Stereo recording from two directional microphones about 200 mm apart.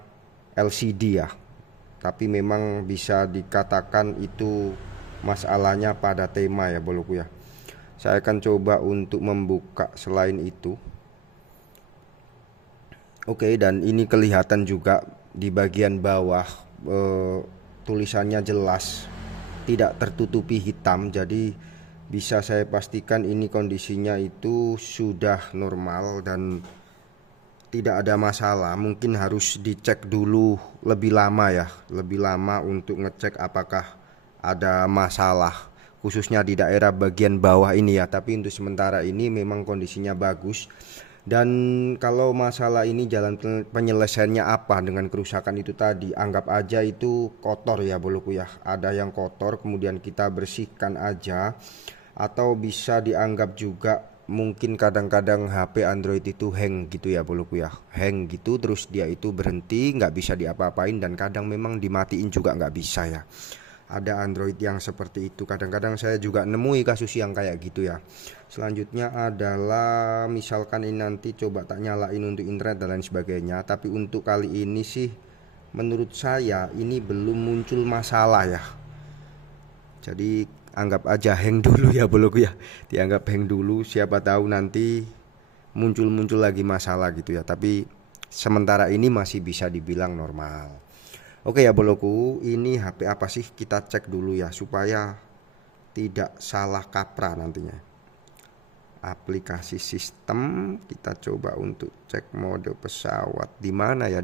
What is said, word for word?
L C D ya. Tapi memang bisa dikatakan itu masalahnya pada tema ya boloku ya. Saya akan coba untuk membuka selain itu. Oke, dan ini kelihatan juga di bagian bawah eh, tulisannya jelas, tidak tertutupi hitam. Jadi bisa saya pastikan ini kondisinya itu sudah normal dan tidak ada masalah. Mungkin harus dicek dulu lebih lama ya, lebih lama untuk ngecek apakah ada masalah, khususnya di daerah bagian bawah ini ya. Tapi untuk sementara ini memang kondisinya bagus. Dan kalau masalah ini jalan penyelesaiannya apa dengan kerusakan itu tadi, anggap aja itu kotor ya boloku ya. Ada yang kotor kemudian kita bersihkan aja. Atau bisa dianggap juga mungkin kadang-kadang H P Android itu hang gitu ya boloku ya. Hang gitu terus dia itu berhenti, nggak bisa diapa-apain, dan kadang memang dimatiin juga nggak bisa ya. Ada Android yang seperti itu. Kadang-kadang saya juga nemui kasus yang kayak gitu ya. Selanjutnya adalah misalkan ini nanti coba tak nyalain untuk internet dan lain sebagainya. Tapi untuk kali ini sih menurut saya ini belum muncul masalah ya. Jadi anggap aja hang dulu ya boloku ya. Dianggap hang dulu, siapa tahu nanti muncul-muncul lagi masalah gitu ya. Tapi sementara ini masih bisa dibilang normal. Oke ya boloku, ini H P apa sih, kita cek dulu ya supaya tidak salah kaprah nantinya. Aplikasi sistem, kita coba untuk cek mode pesawat di mana ya.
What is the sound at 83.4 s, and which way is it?
Speech, 60° right (ahead or behind).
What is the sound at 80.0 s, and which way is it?
Speech, 65° right (ahead or behind).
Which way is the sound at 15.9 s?
40° right (ahead or behind).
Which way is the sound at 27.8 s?
65° right (ahead or behind).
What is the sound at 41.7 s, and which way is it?
Speech, 40° right (ahead or behind).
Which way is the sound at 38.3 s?
40° right (ahead or behind).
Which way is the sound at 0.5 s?
45° right (ahead or behind).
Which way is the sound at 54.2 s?
35° right (ahead or behind).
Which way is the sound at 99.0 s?
60° right (ahead or behind).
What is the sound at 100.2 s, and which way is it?
Speech, 50° right (ahead or behind).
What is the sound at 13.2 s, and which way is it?
Speech, 50° right (ahead or behind).